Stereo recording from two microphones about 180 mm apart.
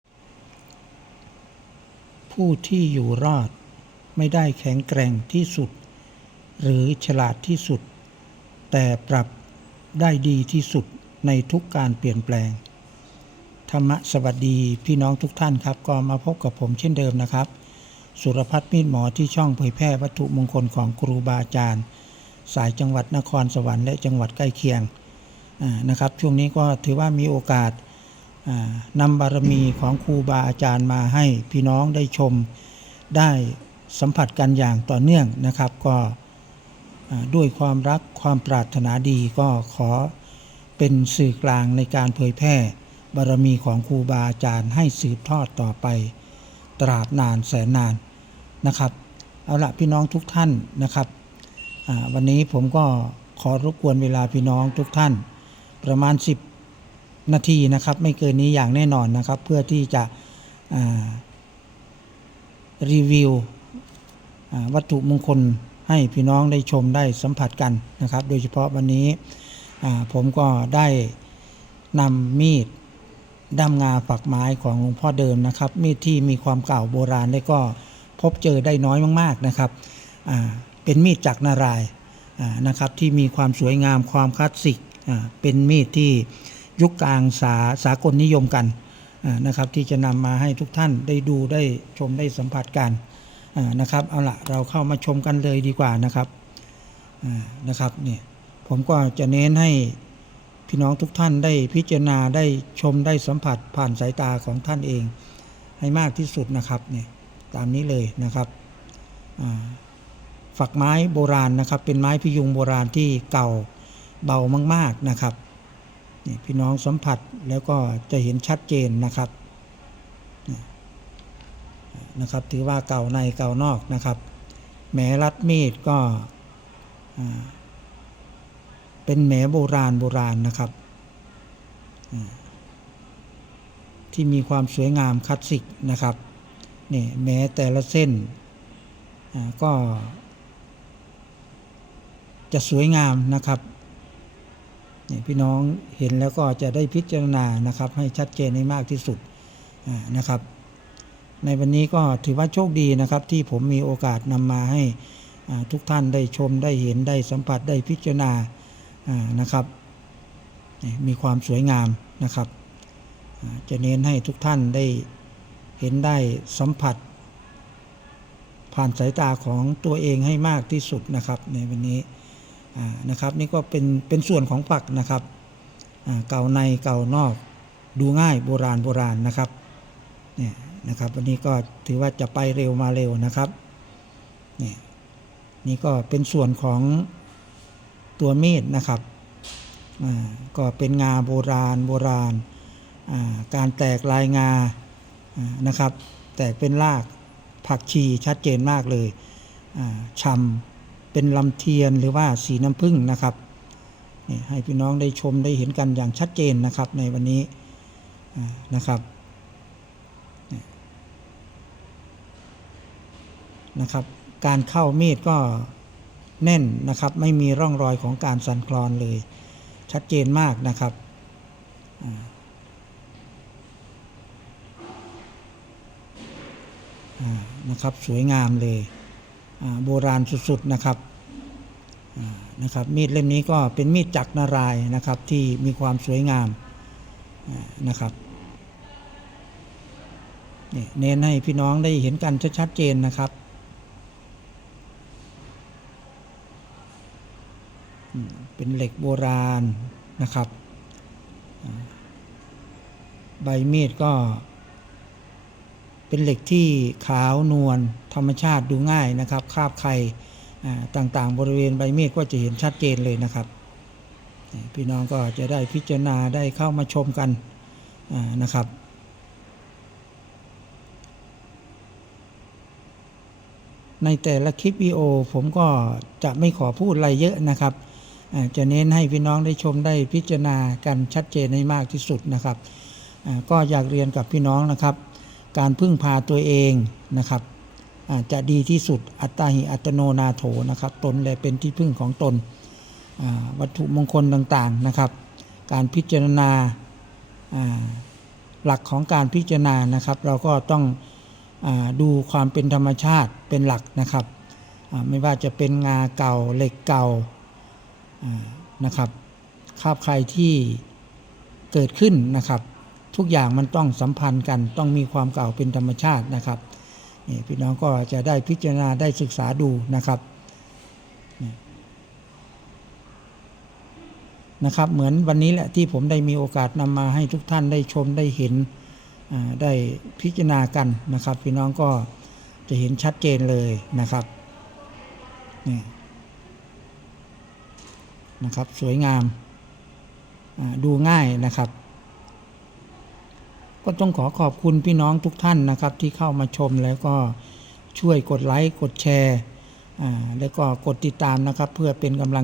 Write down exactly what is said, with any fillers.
ผู้ที่อยู่รอดไม่ได้แข็งแกร่งที่สุดหรือฉลาดที่สุดแต่ปรับได้ดีที่สุดในทุกการเปลี่ยนแปลงธรรมะสวัสดีพี่น้องทุกท่านครับก็มาพบกับผมเช่นเดิมนะครับสุรพัฒน์มีดหมอที่ช่องเผยแพร่วัตถุมงคลของครูบาอาจารย์สายจังหวัดนครสวรรค์และจังหวัดใกล้เคียงนะครับช่วงนี้ก็ถือว่ามีโอกาสนำบารมีของครูบาอาจารย์มาให้พี่น้องได้ชมได้สัมผัสกันอย่างต่อเนื่องนะครับก็ด้วยความรักความปรารถนาดีก็ขอเป็นสื่อกลางในการเผยแพร่บารมีของครูบาอาจารย์ให้สืบทอดต่อไปตราบนานแสนนานนะครับเอาละพี่น้องทุกท่านนะครับวันนี้ผมก็ขอรบกวนเวลาพี่น้องทุกท่านประมาณสิบนาทีนะครับไม่เกินนี้อย่างแน่นอนนะครับเพื่อที่จะรีวิววัตถุมงคลให้พี่น้องได้ชมได้สัมผัสกันนะครับโดยเฉพาะวันนี้ผมก็ได้นำมีดด้ามงาฝักไม้ของหลวงพ่อเดิมนะครับมีดที่มีความเก่าโบราณและก็พบเจอได้น้อยมากๆนะครับเป็นมีดจักรนารายณ์นะครับที่มีความสวยงามความคลาสสิกเป็นมีดที่ยุคกลางสาสากลนิยมกันนะครับที่จะนำมาให้ทุกท่านได้ดูได้ชมได้สัมผัสกันนะครับเอาละเราเข้ามาชมกันเลยดีกว่านะครับนะครับเนี่ยผมก็จะเน้นให้พี่น้องทุกท่านได้พิจารณาได้ชมได้สัมผัสผ่านสายตาของท่านเองให้มากที่สุดนะครับเนี่ยตามนี้เลยนะครับฝักไม้โบราณนะครับเป็นไม้พยุงโบราณที่เก่าเบามากๆนะครับนี่พี่น้องสัมผัสแล้วก็จะเห็นชัดเจนนะครับนะครับถือว่าเก่าในเก่านอกนะครับแหมรัดมีดก็เป็นแหมโบราณโบราณนะครับที่มีความสวยงามคลาสสิกนะครับนี่แหมแต่ละเส้นก็จะสวยงามนะครับนี่พี่น้องเห็นแล้วก็จะได้พิจารณานะครับให้ชัดเจนให้มากที่สุดนะครับในวันนี้ก็ถือว่าโชคดีนะครับที่ผมมีโอกาสนำมาให้ทุกท่านได้ชมได้เห็นได้สัมผัสได้พิจารณานะครับมีความสวยงามนะครับจะเน้นให้ทุกท่านได้เห็นได้สัมผัสผ่านสายตาของตัวเองให้มากที่สุดนะครับในวันนี้นะครับนี่ก็เป็นเป็นส่วนของฝักนะครับเก่าในเก่านอกดูง่ายโบราณโบราณนะครับเนี่ยนะครับวันนี้ก็ถือว่าจะไปเร็วมาเร็วนะครับ นี่นี่ก็เป็นส่วนของตัวมีดนะครับอ่าก็เป็นงาโบราณโบราณอ่าการแตกลายงาอ่านะครับแตกเป็นรากผักชีชัดเจนมากเลยอ่าช่ำเป็นลำเทียนหรือว่าสีน้ำผึ้งนะครับนี่ให้พี่น้องได้ชมได้เห็นกันอย่างชัดเจนนะครับในวันนี้อ่านะครับนะครับการเข้ามีดก็แน่นนะครับไม่มีร่องรอยของการสั่นคลอนเลยชัดเจนมากนะครับนะครับสวยงามเลยโบราณสุดๆนะครับนะครับมีดเล่มนี้ก็เป็นมีดจักรนารายณ์นะครับที่มีความสวยงามนะครับเน้นให้พี่น้องได้เห็นกันชัดเจนนะครับเป็นเหล็กโบราณนะครับใบมีดก็เป็นเหล็กที่ขาวนวลธรรมชาติดูง่ายนะครับคาบไข่ต่างๆบริเวณใบมีดก็จะเห็นชัดเจนเลยนะครับพี่น้องก็จะได้พิจารณาได้เข้ามาชมกันนะครับในแต่ละคลิปวิดีโอผมก็จะไม่ขอพูดอะไรเยอะนะครับจะเน้นให้พี่น้องได้ชมได้พิจารณากันชัดเจนให้มากที่สุดนะครับก็อยากเรียนกับพี่น้องนะครับการพึ่งพาตัวเองนะครับจะดีที่สุดอัตตาหิอัตโนนาโถนะครับตนแลเป็นที่พึ่งของตนวัตถุมงคลต่างๆนะครับการพิจารณาหลักของการพิจารณานะครับเราก็ต้องดูความเป็นธรรมชาติเป็นหลักนะครับไม่ว่าจะเป็นงาเก่าเหล็กเก่านะครับคาบไข่ที่เกิดขึ้นนะครับทุกอย่างมันต้องสัมพันธ์กันต้องมีความเก่าเป็นธรรมชาตินะครับนี่พี่น้องก็จะได้พิจารณาได้ศึกษาดูนะครับนะครับเหมือนวันนี้แหละที่ผมได้มีโอกาสนำมาให้ทุกท่านได้ชมได้เห็นได้พิจารณากันนะครับพี่น้องก็จะเห็นชัดเจนเลยนะครับนี่นะครับสวยงามดูง่ายนะครับก็ต้องขอขอบคุณพี่น้องทุกท่านนะครับที่เข้ามาชมแล้วก็ช่วยกดไลค์กดแชร์แล้วก็กดติดตามนะครับเพื่อเป็นกำลัง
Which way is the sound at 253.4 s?
35° right (ahead or behind).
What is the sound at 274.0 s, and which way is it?
A man's voice, 35° right (ahead or behind).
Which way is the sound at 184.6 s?
30° right (ahead or behind).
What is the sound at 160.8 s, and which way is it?
Speech, 35° right (ahead or behind).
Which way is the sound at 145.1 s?
35° right (ahead or behind).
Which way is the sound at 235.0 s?
35° right (ahead or behind).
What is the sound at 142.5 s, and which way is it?
Speech, 35° right (ahead or behind).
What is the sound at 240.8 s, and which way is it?
Speech, 35° right (ahead or behind).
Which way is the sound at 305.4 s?
30° right (ahead or behind).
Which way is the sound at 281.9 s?
35° right (ahead or behind).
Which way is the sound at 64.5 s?
35° right (ahead or behind).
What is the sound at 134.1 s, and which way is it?
Speech, 35° right (ahead or behind).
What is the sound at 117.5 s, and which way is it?
Speech, 35° right (ahead or behind).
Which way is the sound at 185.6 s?
30° right (ahead or behind).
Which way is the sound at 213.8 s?
35° right (ahead or behind).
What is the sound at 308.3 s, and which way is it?
Speech, 35° right (ahead or behind).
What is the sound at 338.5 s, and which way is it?
Speech, 35° right (ahead or behind).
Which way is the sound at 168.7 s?
35° right (ahead or behind).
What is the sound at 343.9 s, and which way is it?
Speech, 30° right (ahead or behind).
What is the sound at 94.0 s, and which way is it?
Speech, 35° right (ahead or behind).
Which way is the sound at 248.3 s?
35° right (ahead or behind).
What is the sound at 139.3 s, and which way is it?
Speech, 35° right (ahead or behind).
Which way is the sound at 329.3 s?
35° right (ahead or behind).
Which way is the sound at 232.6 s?
35° right (ahead or behind).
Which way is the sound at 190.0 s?
30° right (ahead or behind).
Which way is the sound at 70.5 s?
35° right (ahead or behind).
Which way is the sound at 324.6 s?
30° right (ahead or behind).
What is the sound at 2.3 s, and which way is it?
Speech, 40° right (ahead or behind).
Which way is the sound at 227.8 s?
35° right (ahead or behind).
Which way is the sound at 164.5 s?
35° right (ahead or behind).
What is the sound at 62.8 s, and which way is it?
Speech, 35° right (ahead or behind).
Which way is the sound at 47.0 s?
30° right (ahead or behind).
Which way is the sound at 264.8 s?
35° right (ahead or behind).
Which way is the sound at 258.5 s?
35° right (ahead or behind).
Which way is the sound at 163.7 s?
35° right (ahead or behind).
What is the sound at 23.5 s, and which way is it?
Speech, 35° right (ahead or behind).